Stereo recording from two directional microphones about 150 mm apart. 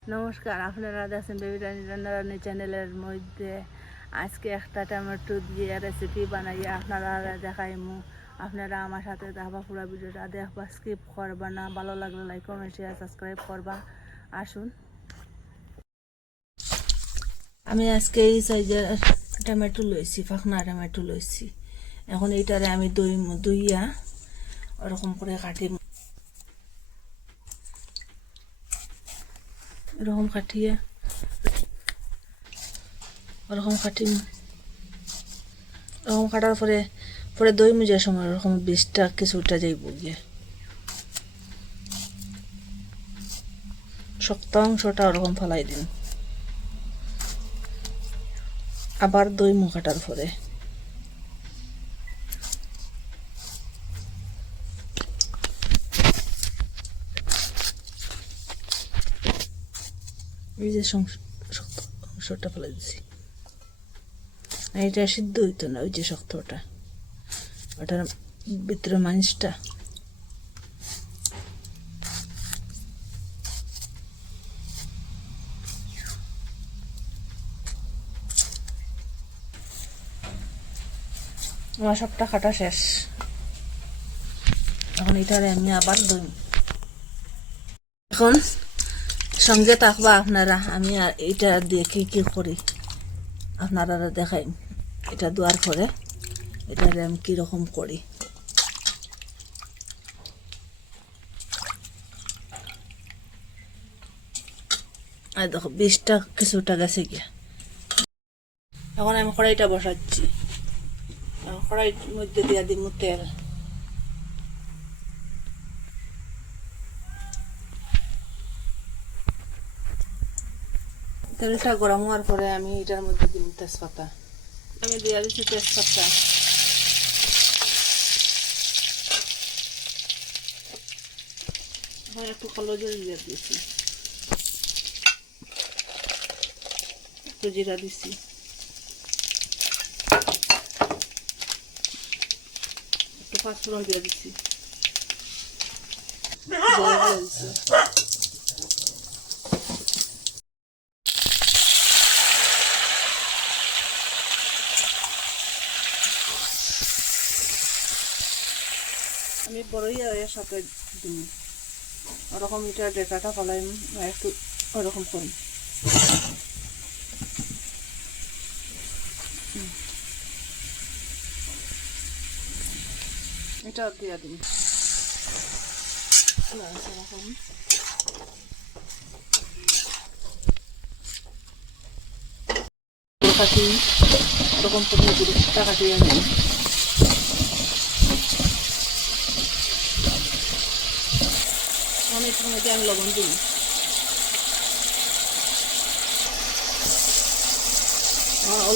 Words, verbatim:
नमस्कार আপনারা দেখছেন বেবি রানী রান্নারান্নি চ্যানেলের মধ্যে আজকে একটা টমেটো দিয়ে রেসিপি বানাই আপনারা দেখাইমু। আপনারা আমার সাথে দেখবা পুরো ভিডিওটা দেখবা, স্কিপ করবা না। ভালো লাগলে লাইক কমেন্ট শেয়ার সাবস্ক্রাইব করবা। আসুন, আমি আজকে এই সাইজের টমেটো লইছি, ফাঁকনা টমেটো লইছি। এখন এইটারে আমি দই দইয়া ওরকম করে কাটি, এরকম কাটিয়ে ওরকম কাটি ওরকম কাটার পরে পরে দই মুজার সময় ওরকম বিষটা কিছুটা যাইব গিয়ে, শক্ত অংশটা ওরকম ফেলাই দিন। আবার দই মু কাটার পরে এই যে শক্ত অংশটা ফেলে দিছি, এটা সিদ্ধ হইতো না। ওই যে শক্তটা, ওটার ভিতরে মাংসটা আমার সবটা কাটা শেষ। এখন এটারে আমি আবার দই, এখন সঙ্গে থাকবা আপনারা। আমি আর এটা দিয়ে কি কি করি আপনারা দেখাই। এটা দেওয়ার পরে এটা আমি কীরকম করি। আর দেখো বিষটা কিছুটা গেছে গিয়া। এখন আমি কড়াইটা বসাচ্ছি, কড়াইর মধ্যে দিয়ে দিব তেল। তেলটা গরম হওয়ার পরে আমি এটার মধ্যে দিব তেজপাতা। আমি দিয়ে দিচ্ছি তেজপাতা, একটু কালো জিরা দিয়ে দিয়েছি, একটু জিরা দিছি, একটু পাঁচফোড়ন দিয়ে দিচ্ছি, আমি বড়ই এর সাথে দিই ওরকম। এটা ডেকাটা ফলাই একটু ওরকম করি, এটা দিয়ে দিই। কাটি ওরকম করে গুঁড়োটা কাটিয়ে নিই। এটার মধ্যে আমি লবণ দিই,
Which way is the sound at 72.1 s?
Centre (ahead or behind).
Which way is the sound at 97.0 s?
15° left (ahead or behind).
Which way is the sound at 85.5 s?
70° left (ahead or behind).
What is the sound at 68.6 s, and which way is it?
Speech, 5° left (ahead or behind).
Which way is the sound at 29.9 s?
10° left (ahead or behind).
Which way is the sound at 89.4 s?
20° left (ahead or behind).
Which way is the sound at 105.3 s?
25° left (ahead or behind).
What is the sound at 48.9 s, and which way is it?
Speech, 15° left (ahead or behind).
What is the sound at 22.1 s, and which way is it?
A woman's voice, 20° left (ahead or behind).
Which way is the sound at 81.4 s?
10° left (ahead or behind).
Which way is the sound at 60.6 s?
5° left (ahead or behind).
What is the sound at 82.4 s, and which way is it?
Speech, 15° left (ahead or behind).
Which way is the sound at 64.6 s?
Centre (ahead or behind).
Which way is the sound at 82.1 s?
15° right (ahead or behind).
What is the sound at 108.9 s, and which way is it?
Speech, 40° right (ahead or behind).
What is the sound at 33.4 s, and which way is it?
Speech, 5° left (ahead or behind).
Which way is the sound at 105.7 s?
30° left (ahead or behind).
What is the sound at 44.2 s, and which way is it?
Speech, 10° left (ahead or behind).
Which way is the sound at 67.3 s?
Centre (ahead or behind).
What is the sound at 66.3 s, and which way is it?
Speech, centre (ahead or behind).